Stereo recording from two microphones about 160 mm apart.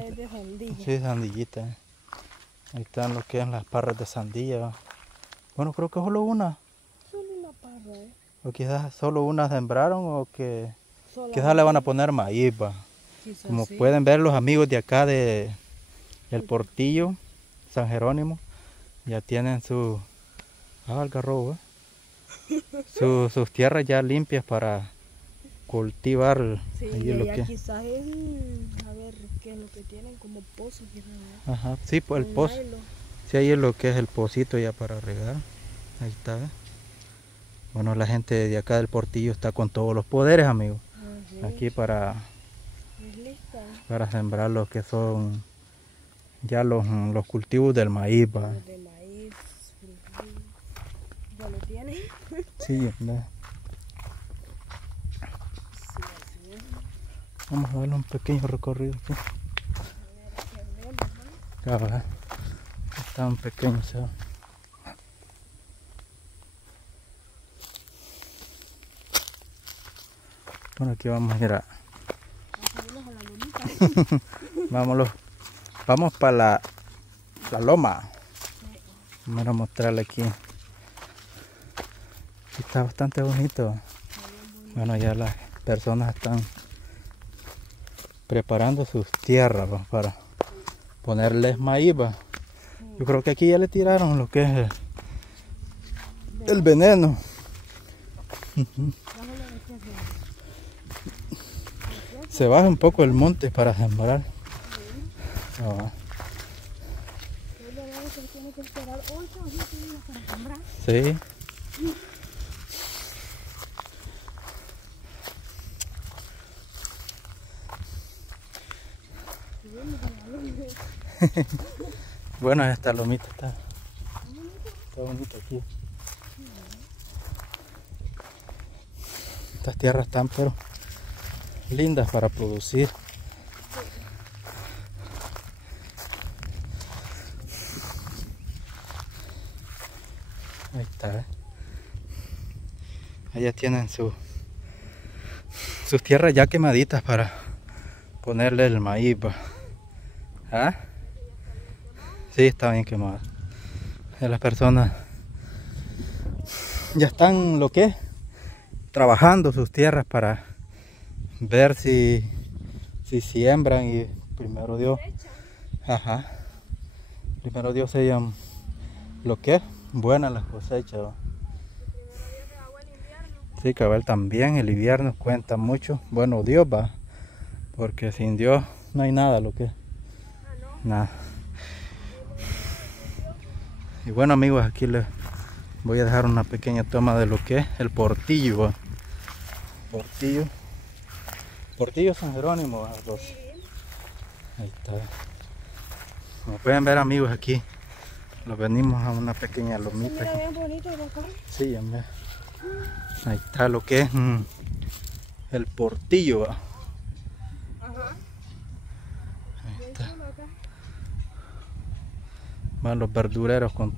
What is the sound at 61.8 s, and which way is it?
Walk, 15° left (ahead or behind).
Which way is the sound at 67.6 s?
35° left (ahead or behind).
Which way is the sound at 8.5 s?
5° left (ahead or behind).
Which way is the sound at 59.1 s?
15° left (ahead or behind).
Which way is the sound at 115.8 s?
50° left (ahead or behind).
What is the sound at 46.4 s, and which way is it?
A man's voice, 15° left (ahead or behind).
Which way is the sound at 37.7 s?
Centre (ahead or behind).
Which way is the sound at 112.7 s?
35° left (ahead or behind).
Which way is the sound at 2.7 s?
5° left (ahead or behind).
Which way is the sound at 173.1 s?
15° left (ahead or behind).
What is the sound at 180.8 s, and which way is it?
Speech, 15° left (ahead or behind).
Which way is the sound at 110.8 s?
40° left (ahead or behind).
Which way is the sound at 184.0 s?
Centre (ahead or behind).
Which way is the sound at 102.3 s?
40° left (ahead or behind).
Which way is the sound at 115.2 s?
25° left (ahead or behind).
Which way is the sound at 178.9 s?
30° left (ahead or behind).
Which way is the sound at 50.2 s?
15° left (ahead or behind).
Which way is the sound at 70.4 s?
10° left (ahead or behind).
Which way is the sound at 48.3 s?
35° left (ahead or behind).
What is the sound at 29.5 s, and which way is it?
Speech, 90° right.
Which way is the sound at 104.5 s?
5° left (ahead or behind).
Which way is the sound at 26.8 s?
90° right.